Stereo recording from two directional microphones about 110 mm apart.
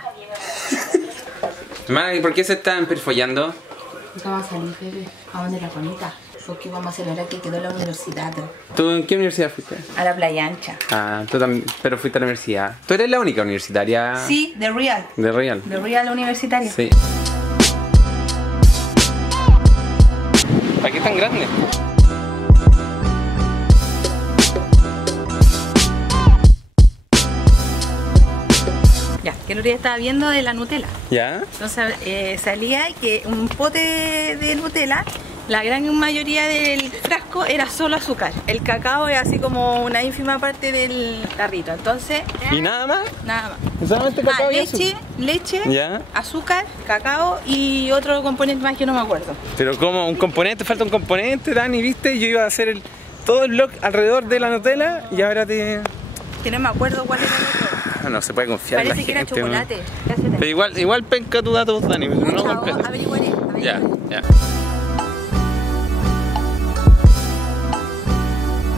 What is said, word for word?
Ma, ¿por qué se están perfollando? Vamos a salir, bebé. ¿A dónde la bonita? Porque vamos a celebrar que quedó la universidad. ¿Tú en qué universidad fuiste? A la Playa Ancha. Ah, tú también, pero fuiste a la universidad. ¿Tú eres la única universitaria? Sí, de Real. De Real. De Real universitaria. Sí. ¿Para qué tan grande? Ya, que el otro día estaba viendo de la Nutella. ¿Ya? Entonces eh, salía que un pote de Nutella, la gran mayoría del frasco era solo azúcar. El cacao es así como una ínfima parte del tarrito. Entonces... ¿Y nada más? Nada más. ¿Solamente cacao ah, y leche, azúcar? Leche, ¿ya? Azúcar, cacao y otro componente más que no me acuerdo. Pero como un componente, falta un componente, Dani, ¿viste? Yo iba a hacer el, todo el vlog alrededor de la Nutella y ahora te... Que no me acuerdo cuál era el otro. No se puede confiar en la gente. Parece que era chocolate. ¿No? Pero igual, igual penca tu dato, Dani. No golpes. Averiguaré, averiguaré. Ya, ya.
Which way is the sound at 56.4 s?
20° right (ahead or behind).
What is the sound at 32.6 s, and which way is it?
Speech, 20° left (ahead or behind).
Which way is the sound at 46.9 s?
15° left (ahead or behind).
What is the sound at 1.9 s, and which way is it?
Speech, 5° left (ahead or behind).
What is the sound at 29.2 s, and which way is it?
Speech, 10° right (ahead or behind).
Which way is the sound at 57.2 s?
25° left (ahead or behind).